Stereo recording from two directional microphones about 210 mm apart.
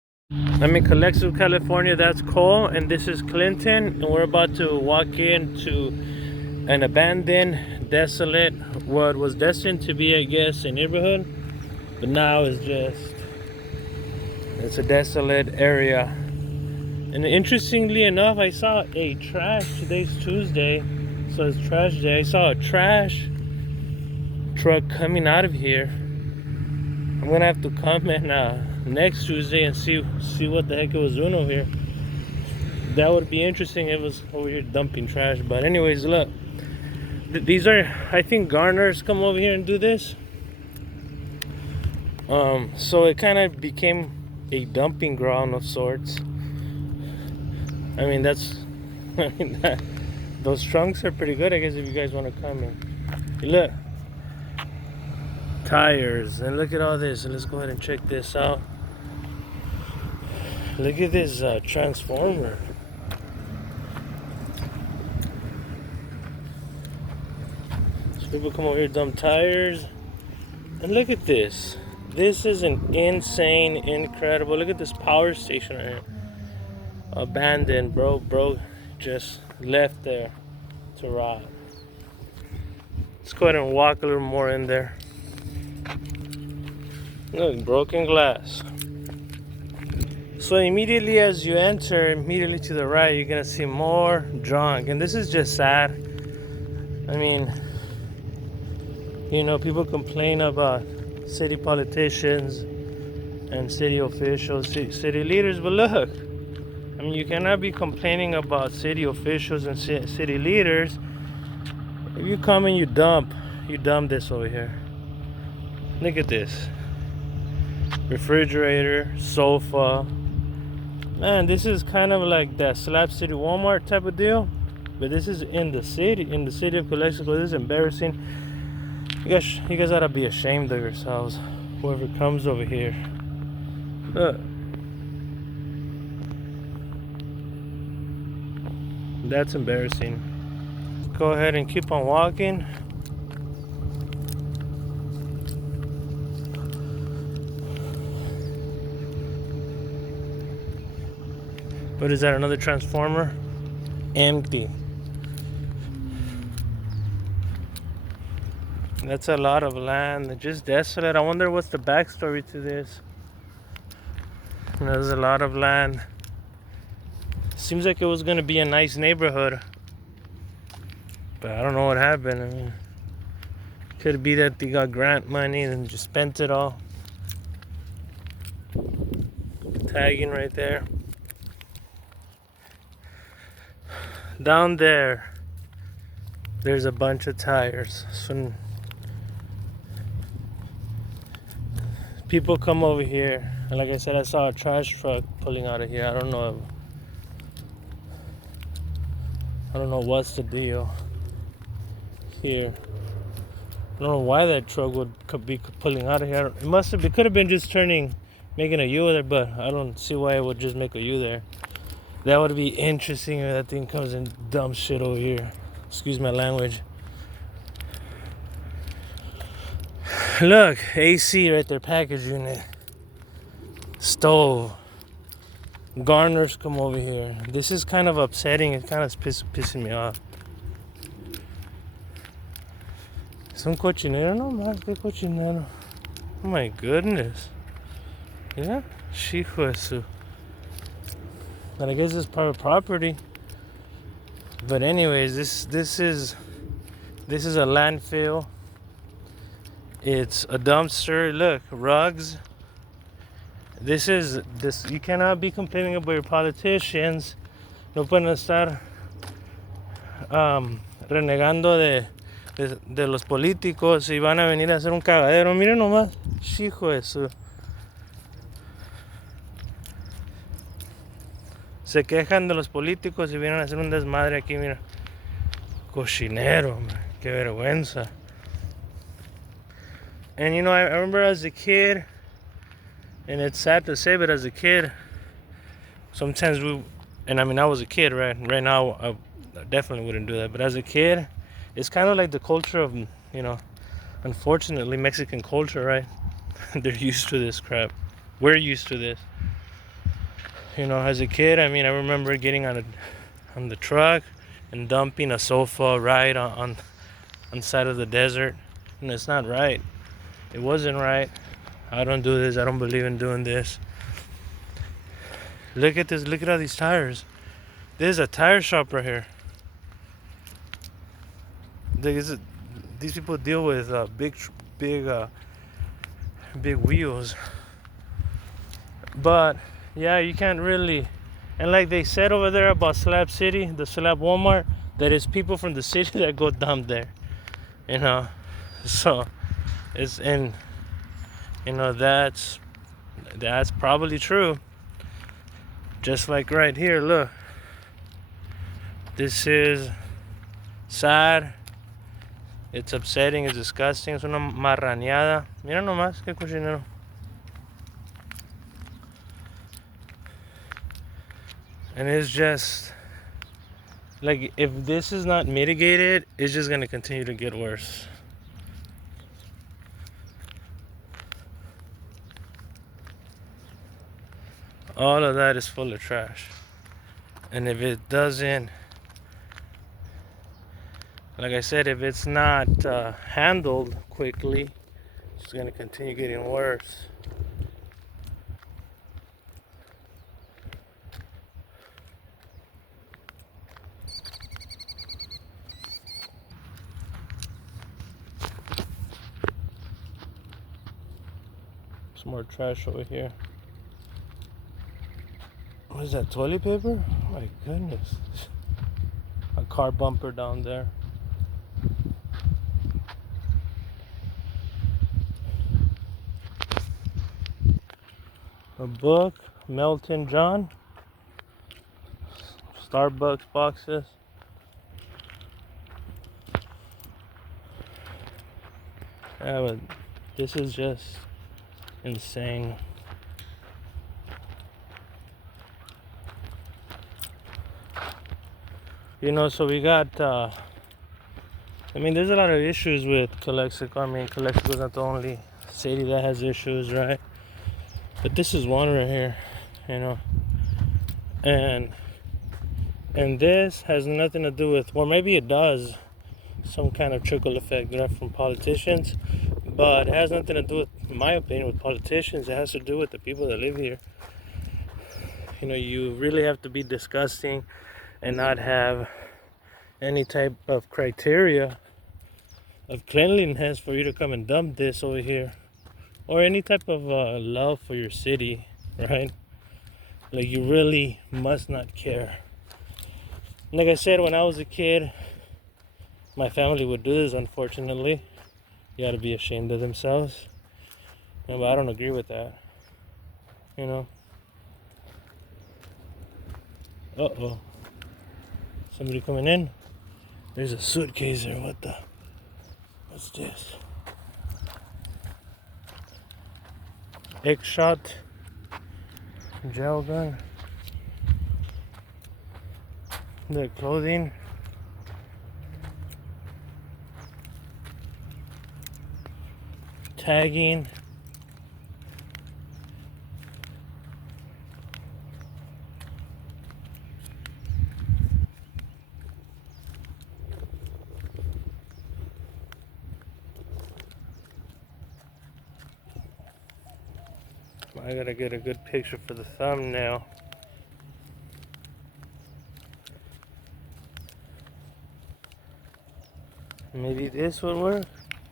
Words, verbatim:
I'm in Calexico, California. That's Cole, and this is Clinton, and we're about to walk into an abandoned, desolate, what was destined to be, I guess, a neighborhood, but now it's just, it's a desolate area. And interestingly enough, I saw a trash, today's Tuesday, so it's trash day. I saw a trash truck coming out of here. I'm gonna have to come in uh, next Tuesday and see see what the heck it was doing over here. That would be interesting if it was over here dumping trash. But anyways, look, th these are, I think gardeners come over here and do this. Um, so it kind of became a dumping ground of sorts. I mean, that's, I mean, that, those trunks are pretty good, I guess, if you guys want to come in. Look, tires, and look at all this. And let's go ahead and check this out. Look at this uh, transformer. So people come over here, dump tires, and look at this. This is an insane, incredible. Look at this power station right here. Abandoned, bro, bro, just left there to rot. Let's go ahead and walk a little more in there. Look, broken glass. So immediately as you enter, immediately to the right, you're gonna see more junk, and this is just sad. I mean, you know, people complain about city politicians and city officials, city leaders, but look, I mean, you cannot be complaining about city officials and city leaders if you come and you dump, you dump this over here. Look at this. Refrigerator, sofa. Man, this is kind of like that Slab City Walmart type of deal, but this is in the city, in the city of Calexico. This is embarrassing. You guys, you guys ought to be ashamed of yourselves, whoever comes over here. Look. That's embarrassing. Go ahead and keep on walking. What is that, another transformer? Empty. That's a lot of land, just desolate. I wonder what's the backstory to this. There's a lot of land. Seems like it was gonna be a nice neighborhood, but I don't know what happened. I mean, could be that they got grant money and just spent it all. Tagging right there. Down there, there's a bunch of tires. So people come over here, and like I said, I saw a trash truck pulling out of here. I don't know. I don't know what's the deal here. I don't know why that truck would could be pulling out of here. It must have. It could have been just turning, making a U there, but I don't see why it would just make a U there. That would be interesting if that thing comes and dumps shit over here. Excuse my language. Look, A C right there, package unit. Stove. Gardeners come over here. This is kind of upsetting. It's kind of piss, pissing me off. Some cochinero, no más que cochinero. Oh my goodness. Yeah? Hijo de su. And I guess it's private property. But anyways, this this is this is a landfill. It's a dumpster. Look, rugs. This is this. You cannot be complaining about your politicians. No pueden estar um, renegando de, de de los políticos y van a venir a hacer un cagadero. Miren nomás, hijo de su. Se quejan de los políticos y vienen a hacer un desmadre aquí, mira. Cochinero, man. Qué vergüenza. And you know, I remember as a kid, And it's sad to say, but as a kid, sometimes we, and I mean, I was a kid, right? Right now, I definitely wouldn't do that. But as a kid, it's kind of like the culture of, you know, unfortunately, Mexican culture, right? They're used to this crap. We're used to this. You know, as a kid, I mean, I remember getting on a, on the truck and dumping a sofa right on, on, on the side of the desert. And it's not right. It wasn't right. I don't do this. I don't believe in doing this. Look at this. Look at all these tires. There's a tire shop right here. There's a, these people deal with uh, big, big, uh, big wheels. But yeah, you can't really. And like they said over there about Slab City, the Slab Walmart, that is people from the city that go dump there. You know, so it's and. You know, that's that's probably true. Just like right here, look. This is sad. It's upsetting, it's disgusting. Es una marraneada. Mira nomás, qué cochinero. And it's just, like, if this is not mitigated, it's just gonna continue to get worse. All of that is full of trash. And if it doesn't, like I said, if it's not uh, handled quickly, it's going to continue getting worse. Some more trash over here. What is that, toilet paper? Oh my goodness. A car bumper down there. A book, Melton John. Starbucks boxes. Yeah, but this is just insane. You know, so we got, uh, I mean, there's a lot of issues with Calexico. I mean, Calexico is not the only city that has issues, right? But this is one right here, you know. And, and this has nothing to do with, or maybe it does, some kind of trickle effect, right, from politicians. But it has nothing to do with, in my opinion, with politicians. It has to do with the people that live here. You know, you really have to be disgusting and not have any type of criteria of cleanliness for you to come and dump this over here, or any type of uh, love for your city, right? Like, you really must not care. Like I said, when I was a kid, my family would do this, unfortunately. You gotta be ashamed of themselves. Yeah, but I don't agree with that, you know. Uh-oh. Somebody coming in? There's a suitcase there. What the? What's this? X-Shot gel gun. The clothing. Tagging. I gotta get a good picture for the thumbnail. Maybe this would work.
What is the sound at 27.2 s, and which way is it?
Speech, 15° left (ahead or behind).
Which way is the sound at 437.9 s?
20° left (ahead or behind).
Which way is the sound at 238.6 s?
5° left (ahead or behind).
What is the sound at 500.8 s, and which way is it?
Speech, 20° left (ahead or behind).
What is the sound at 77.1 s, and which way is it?
Speech, 20° left (ahead or behind).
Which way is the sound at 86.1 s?
Centre (ahead or behind).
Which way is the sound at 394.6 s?
55° left (ahead or behind).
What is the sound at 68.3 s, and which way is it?
Speech, 25° left (ahead or behind).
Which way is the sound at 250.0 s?
10° left (ahead or behind).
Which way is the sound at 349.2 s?
5° left (ahead or behind).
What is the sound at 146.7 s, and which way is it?
Biting, 20° left (ahead or behind).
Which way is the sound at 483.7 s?
30° left (ahead or behind).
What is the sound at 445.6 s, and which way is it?
Speech, 10° left (ahead or behind).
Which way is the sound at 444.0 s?
5° left (ahead or behind).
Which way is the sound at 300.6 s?
20° left (ahead or behind).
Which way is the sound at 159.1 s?
Centre (ahead or behind).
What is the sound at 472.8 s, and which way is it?
Speech, 35° left (ahead or behind).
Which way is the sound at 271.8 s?
10° right (ahead or behind).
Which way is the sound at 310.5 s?
15° left (ahead or behind).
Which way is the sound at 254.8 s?
10° right (ahead or behind).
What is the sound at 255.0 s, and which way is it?
Speech, 20° left (ahead or behind).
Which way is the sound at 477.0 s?
35° left (ahead or behind).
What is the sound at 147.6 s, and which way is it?
Vehicle, 30° left (ahead or behind).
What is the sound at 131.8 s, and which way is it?
Speech, 30° left (ahead or behind).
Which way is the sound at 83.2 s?
5° left (ahead or behind).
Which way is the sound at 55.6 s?
10° left (ahead or behind).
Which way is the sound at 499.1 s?
35° left (ahead or behind).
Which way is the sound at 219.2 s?
30° left (ahead or behind).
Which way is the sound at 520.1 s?
25° left (ahead or behind).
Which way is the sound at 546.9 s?
10° left (ahead or behind).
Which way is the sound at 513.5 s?
15° left (ahead or behind).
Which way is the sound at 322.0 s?
5° right (ahead or behind).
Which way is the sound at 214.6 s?
30° left (ahead or behind).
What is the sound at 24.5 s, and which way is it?
Speech, 20° left (ahead or behind).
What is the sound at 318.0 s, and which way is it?
Speech, centre (ahead or behind).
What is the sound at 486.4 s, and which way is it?
Speech, 30° left (ahead or behind).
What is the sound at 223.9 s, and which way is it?
Speech, 20° left (ahead or behind).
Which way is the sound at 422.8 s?
15° left (ahead or behind).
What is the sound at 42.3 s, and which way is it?
Speech, 25° left (ahead or behind).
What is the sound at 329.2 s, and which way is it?
Speech, 20° left (ahead or behind).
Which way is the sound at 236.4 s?
10° left (ahead or behind).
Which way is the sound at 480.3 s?
35° left (ahead or behind).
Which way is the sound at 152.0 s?
10° left (ahead or behind).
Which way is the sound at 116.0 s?
5° left (ahead or behind).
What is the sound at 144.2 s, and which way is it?
Vehicle, 15° left (ahead or behind).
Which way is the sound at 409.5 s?
20° left (ahead or behind).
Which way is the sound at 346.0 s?
10° left (ahead or behind).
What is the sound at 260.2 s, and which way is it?
Speech, 35° left (ahead or behind).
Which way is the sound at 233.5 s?
15° left (ahead or behind).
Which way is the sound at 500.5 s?
25° left (ahead or behind).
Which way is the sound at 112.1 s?
15° left (ahead or behind).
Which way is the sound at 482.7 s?
25° left (ahead or behind).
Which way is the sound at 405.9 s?
25° left (ahead or behind).